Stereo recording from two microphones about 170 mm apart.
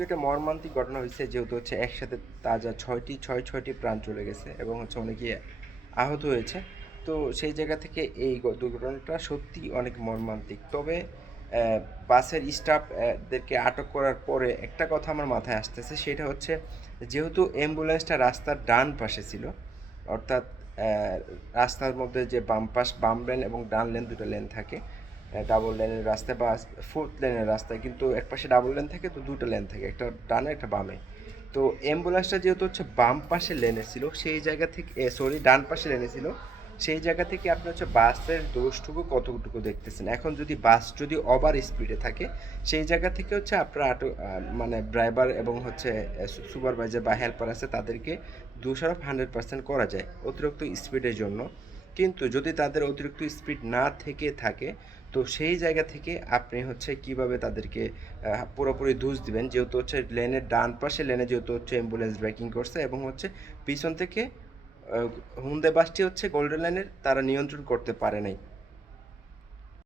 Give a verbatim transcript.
একটা মর্মান্তিক ঘটনা হয়েছে, যেহেতু হচ্ছে একসাথে তাজা ছয়টি ছয় ছয়টি প্রাণ চলে গেছে এবং হচ্ছে অনেকে আহত হয়েছে। তো সেই জায়গা থেকে এই দুর্ঘটনাটা সত্যি অনেক মর্মান্তিক। তবে বাসের স্টাফদেরকে আটক করার পরে একটা কথা আমার মাথায় আসতেছে, সেটা হচ্ছে যেহেতু অ্যাম্বুলেন্সটা রাস্তার ডান পাশে ছিল, অর্থাৎ রাস্তার মধ্যে যে বাম পাশ বাম লেন এবং ডান লেন দুটো লেন থাকে, ডাবল লেনের রাস্তায় বা ফোর্থ লেনের রাস্তায় কিন্তু এক পাশে ডাবল লেন থাকে, তো দুটো লেন থাকে, একটা ডানে একটা বামে। তো অ্যাম্বুলেন্সটা যেহেতু হচ্ছে বাম পাশে লেনে ছিল, সেই জায়গা থেকে সরি ডান পাশে লেনে ছিল, সেই জায়গা থেকে আপনি হচ্ছে বাসের দোষটুকু কতটুকু দেখতেছেন। এখন যদি বাস যদি ওভার স্পিডে থাকে, সেই জায়গা থেকে হচ্ছে আপনারা আটো মানে ড্রাইভার এবং হচ্ছে সুপারভাইজার বা হেল্পার আছে, তাদেরকে দোষারোপ হান্ড্রেড পার্সেন্ট করা যায় অতিরিক্ত স্পিডের জন্য। কিন্তু যদি তাদের অতিরিক্ত স্পিড না থেকে থাকে, তো সেই জায়গা থেকে আপনি হচ্ছে কিভাবে তাদেরকে পুরোপুরি দোষ দিবেন, যেহেতু হচ্ছে লেনের ডান পাশে লেনে যেহেতু হচ্ছে অ্যাম্বুলেন্স ব্রেকিং করছে এবং হচ্ছে পিছন থেকে হুন্ডা বাসটি হচ্ছে গোল্ডেন লাইনের তারা নিয়ন্ত্রণ করতে পারে নাই।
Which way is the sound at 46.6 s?
20° left (ahead or behind).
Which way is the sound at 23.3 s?
15° left (ahead or behind).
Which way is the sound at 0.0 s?
10° left (ahead or behind).